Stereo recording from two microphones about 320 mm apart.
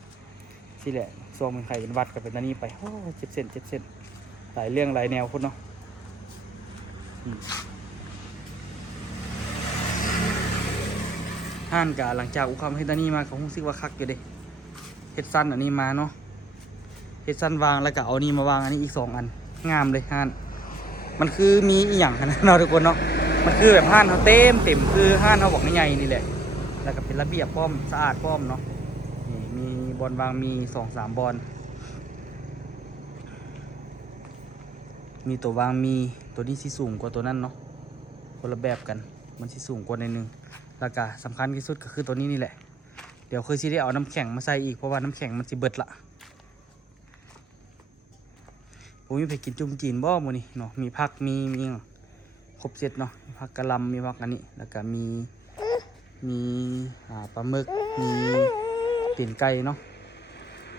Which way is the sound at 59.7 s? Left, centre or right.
Left.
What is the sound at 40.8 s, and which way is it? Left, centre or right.
Speech, centre.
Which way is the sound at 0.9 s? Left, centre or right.
Centre.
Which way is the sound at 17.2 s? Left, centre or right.
Centre.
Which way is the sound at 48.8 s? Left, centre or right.
Centre.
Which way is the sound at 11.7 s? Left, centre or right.
Centre.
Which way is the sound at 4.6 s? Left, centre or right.
Centre.